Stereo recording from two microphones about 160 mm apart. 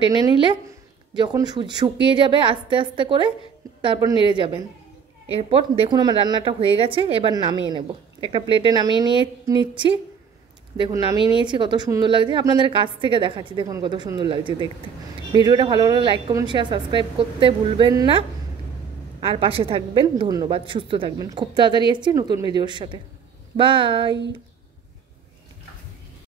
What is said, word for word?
টেনে নিলে যখন শুকিয়ে যাবে আস্তে আস্তে করে তারপর নেড়ে যাবেন। এরপর দেখুন আমার রান্নাটা হয়ে গেছে, এবার নামিয়ে নেব। একটা প্লেটে নামিয়ে নিয়ে নিচ্ছি। দেখুন নামিয়ে নিয়েছি, কত সুন্দর লাগছে, আপনাদের কাছ থেকে দেখাচ্ছি। দেখুন কত সুন্দর লাগছে দেখতে। ভিডিওটা ভালো লাগলে লাইক কমেন্ট শেয়ার সাবস্ক্রাইব করতে ভুলবেন না, আর পাশে থাকবেন। ধন্যবাদ, সুস্থ থাকবেন। খুব তাড়াতাড়ি এসেছি নতুন ভিডিওর সাথে। বাই।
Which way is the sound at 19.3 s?
35° right (ahead or behind).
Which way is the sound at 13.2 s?
30° right (ahead or behind).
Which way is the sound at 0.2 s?
30° right (ahead or behind).